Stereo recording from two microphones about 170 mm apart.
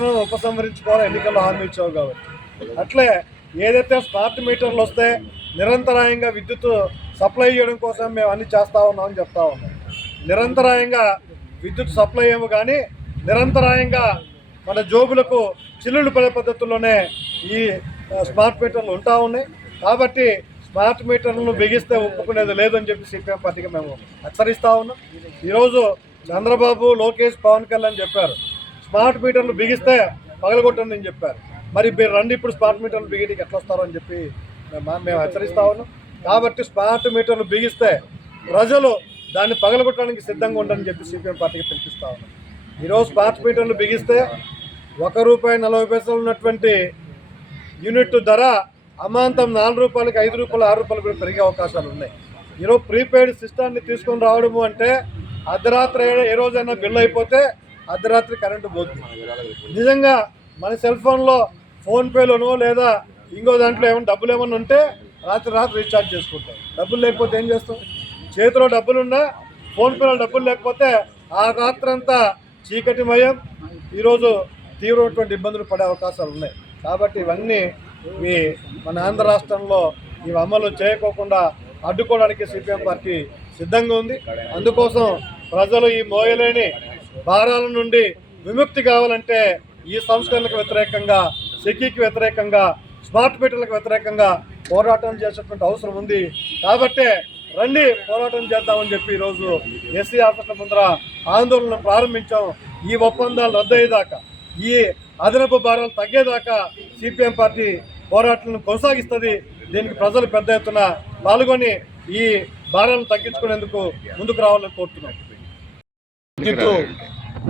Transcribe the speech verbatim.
ఉపసంహరించుకోవాలి, ఎన్నికల్లో హామీ ఇచ్చావు కాబట్టి. అట్లే ఏదైతే స్మార్ట్ మీటర్లు వస్తే నిరంతరాయంగా విద్యుత్ సప్లై చేయడం కోసం మేము అన్ని చేస్తూ ఉన్నామని చెప్తా ఉన్నాం. నిరంతరాయంగా విద్యుత్ సప్లై ఏమో కానీ నిరంతరాయంగా మన జోబులకు చిల్లులు పడే పద్ధతుల్లోనే ఈ స్మార్ట్ మీటర్లు ఉంటా ఉన్నాయి. కాబట్టి స్మార్ట్ మీటర్లను బిగిస్తే ఒప్పుకునేది లేదని చెప్పి సిపిఎం పార్టీకి మేము హెచ్చరిస్తూ ఉన్నాం. ఈరోజు చంద్రబాబు, లోకేష్, పవన్ కళ్యాణ్ చెప్పారు స్మార్ట్ మీటర్లు బిగిస్తే పగలగొట్టండి అని చెప్పారు. మరి మీరు రండి ఇప్పుడు స్మార్ట్ మీటర్లు బిగినికి ఎట్లా వస్తారో అని చెప్పి మేము హెచ్చరిస్తూ ఉన్నాం. కాబట్టి స్మార్ట్ మీటర్లు బిగిస్తే ప్రజలు దాన్ని పగలగొట్టడానికి సిద్ధంగా ఉండని చెప్పి సిపిఎం పార్టీకి పిలిపిస్తూ ఉన్నాం. ఈరోజు స్మార్ట్ మీటర్లు బిగిస్తే ఒక రూపాయి నలభై పైసలు ఉన్నటువంటి యూనిట్ ధర అమాంతం నాలుగు రూపాయలకి ఐదు రూపాయలు ఆరు రూపాయలు కూడా పెరిగే అవకాశాలు ఉన్నాయి. ఈరోజు ప్రీపెయిడ్ సిస్టాన్ని తీసుకొని రావడము అంటే అర్ధరాత్రి ఏ రోజైనా బిల్ అయిపోతే అర్ధరాత్రి కరెంటు పోతుంది. నిజంగా మన సెల్ ఫోన్లో ఫోన్పేలోనో లేదా ఇంకో దాంట్లో ఏమైనా డబ్బులు ఏమైనా ఉంటే రాత్రి రాత్రి రీఛార్జ్ చేసుకుంటాం. డబ్బులు లేకపోతే ఏం చేస్తాం? చేతిలో డబ్బులున్నా ఫోన్పేలో డబ్బులు లేకపోతే ఆ రాత్రంతా చీకటిమయం, ఈరోజు తీవ్రమైనటువంటి ఇబ్బందులు పడే అవకాశాలు ఉన్నాయి. కాబట్టి ఇవన్నీ ఇవి మన ఆంధ్ర రాష్ట్రంలో ఇవి అమలు చేయకోకుండా అడ్డుకోవడానికి సిపిఎం పార్టీ సిద్ధంగా ఉంది. అందుకోసం ప్రజలు ఈ మోయలేని భారాల నుండి విముక్తి కావాలంటే ఈ సంస్కరణలకు వ్యతిరేకంగా, సెకీకి వ్యతిరేకంగా, స్మార్ట్ మీటర్లకు వ్యతిరేకంగా పోరాటం చేసేటువంటి అవసరం ఉంది. కాబట్టే రండి పోరాటం చేద్దామని చెప్పి ఈరోజు ఎస్సీ ఆఫీసుల ముందర ఆందోళన ప్రారంభించాం. ఈ ఒప్పందాలు రద్దయ్యేదాకా, ఈ అదనపు భారాలు తగ్గేదాకా సిపిఎం పార్టీ పోరాటాలను కొనసాగిస్తుంది. దీనికి ప్రజలు పెద్ద ఎత్తున పాల్గొని ఈ భారాలను తగ్గించుకునేందుకు ముందుకు రావాలని కోరుతున్నాం.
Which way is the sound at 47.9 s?
30° left (ahead or behind).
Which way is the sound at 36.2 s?
35° left (ahead or behind).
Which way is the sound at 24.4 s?
35° left (ahead or behind).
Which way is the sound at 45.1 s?
30° left (ahead or behind).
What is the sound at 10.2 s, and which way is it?
A man's voice, 35° left (ahead or behind).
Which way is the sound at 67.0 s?
30° left (ahead or behind).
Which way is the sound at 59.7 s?
30° left (ahead or behind).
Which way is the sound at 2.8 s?
35° left (ahead or behind).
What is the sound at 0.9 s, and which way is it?
A man's voice, 15° left (ahead or behind).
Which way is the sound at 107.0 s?
35° left (ahead or behind).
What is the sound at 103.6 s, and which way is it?
A man's voice, 40° left (ahead or behind).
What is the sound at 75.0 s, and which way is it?
A man's voice, 15° left (ahead or behind).